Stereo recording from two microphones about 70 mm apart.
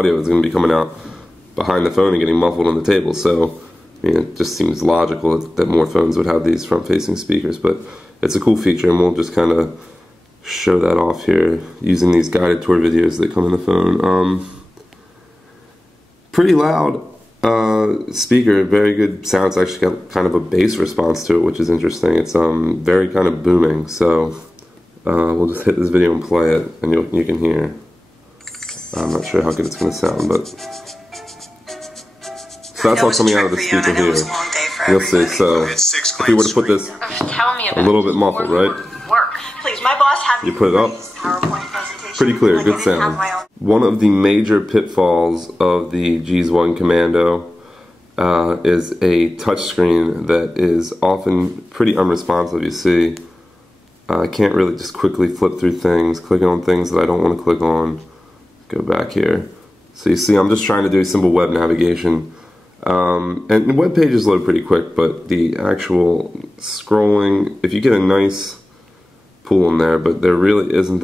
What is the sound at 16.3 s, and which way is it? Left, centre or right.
Speech, centre.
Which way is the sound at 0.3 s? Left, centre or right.
Centre.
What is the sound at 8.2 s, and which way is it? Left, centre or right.
Speech, centre.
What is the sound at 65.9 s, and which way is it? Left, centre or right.
Speech, centre.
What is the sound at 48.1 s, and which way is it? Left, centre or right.
Speech, centre.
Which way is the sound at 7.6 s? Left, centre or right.
Right.